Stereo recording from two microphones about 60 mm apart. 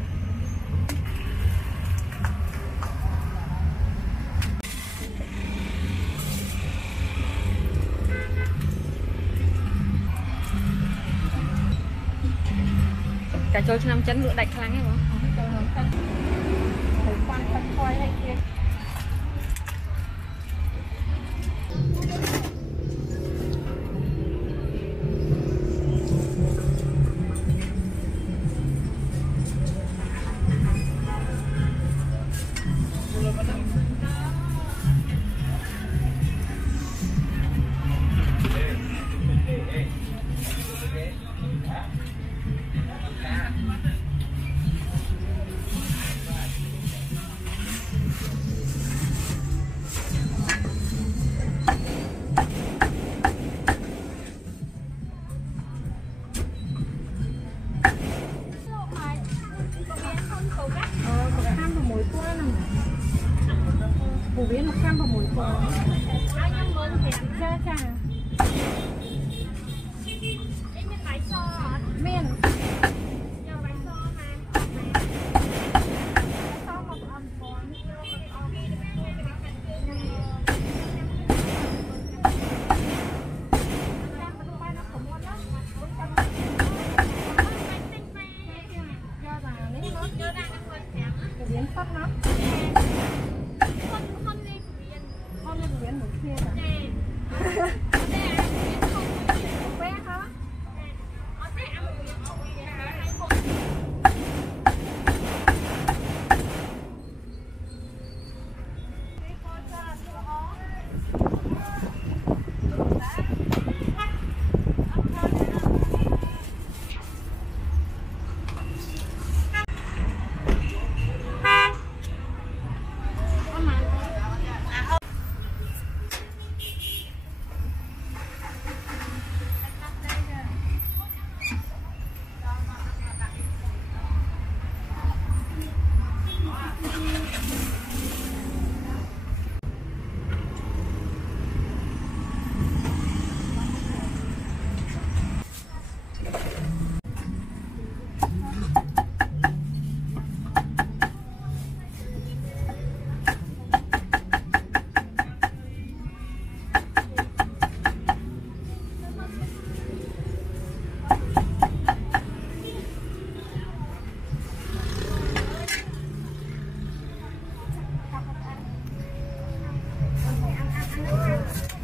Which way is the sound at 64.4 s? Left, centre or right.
Centre.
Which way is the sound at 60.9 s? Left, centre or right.
Centre.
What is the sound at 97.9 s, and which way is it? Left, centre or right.
Music, centre.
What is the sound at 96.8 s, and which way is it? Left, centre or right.
Vehicle, right.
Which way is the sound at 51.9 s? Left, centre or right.
Centre.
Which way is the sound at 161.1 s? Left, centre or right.
Centre.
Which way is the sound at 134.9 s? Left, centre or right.
Centre.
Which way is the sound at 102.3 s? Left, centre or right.
Centre.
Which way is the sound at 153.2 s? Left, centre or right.
Right.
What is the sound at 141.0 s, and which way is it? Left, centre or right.
Vehicle, centre.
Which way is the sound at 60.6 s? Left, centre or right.
Centre.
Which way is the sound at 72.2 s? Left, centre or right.
Centre.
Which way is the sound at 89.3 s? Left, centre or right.
Right.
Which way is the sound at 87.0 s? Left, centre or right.
Centre.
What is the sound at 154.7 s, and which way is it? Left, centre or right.
Music, right.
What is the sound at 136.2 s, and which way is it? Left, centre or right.
Vehicle, centre.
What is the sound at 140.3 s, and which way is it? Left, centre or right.
Vehicle, centre.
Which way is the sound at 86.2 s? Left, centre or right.
Centre.